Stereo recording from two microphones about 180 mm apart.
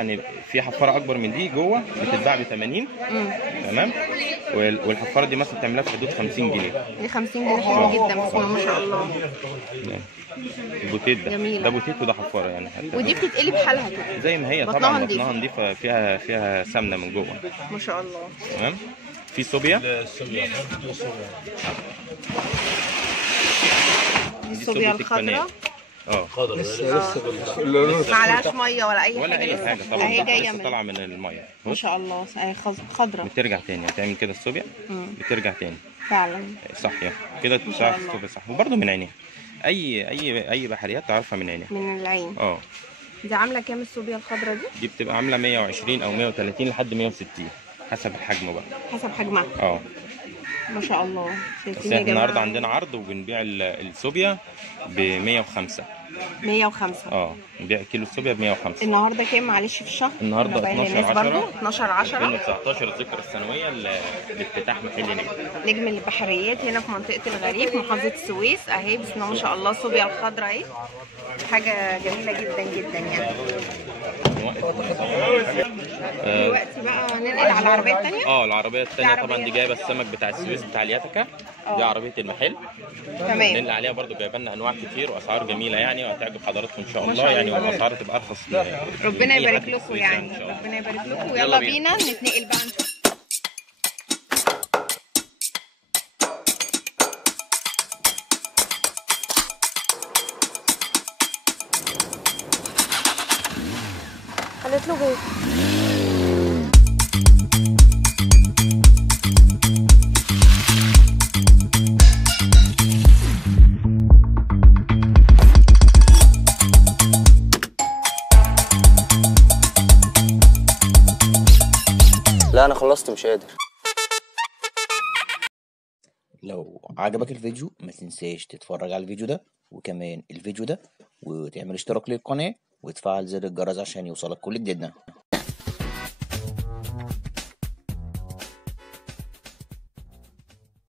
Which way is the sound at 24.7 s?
50° left (ahead or behind).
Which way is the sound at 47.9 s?
55° right (ahead or behind).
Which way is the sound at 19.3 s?
45° right (ahead or behind).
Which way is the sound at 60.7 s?
50° right (ahead or behind).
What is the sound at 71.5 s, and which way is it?
Speech, 15° left (ahead or behind).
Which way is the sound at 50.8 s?
45° left (ahead or behind).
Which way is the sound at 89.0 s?
50° left (ahead or behind).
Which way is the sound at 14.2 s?
50° right (ahead or behind).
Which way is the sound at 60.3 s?
30° right (ahead or behind).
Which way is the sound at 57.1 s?
45° right (ahead or behind).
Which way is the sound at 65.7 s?
40° left (ahead or behind).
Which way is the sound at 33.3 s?
50° right (ahead or behind).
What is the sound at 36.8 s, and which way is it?
A man's voice, 50° right (ahead or behind).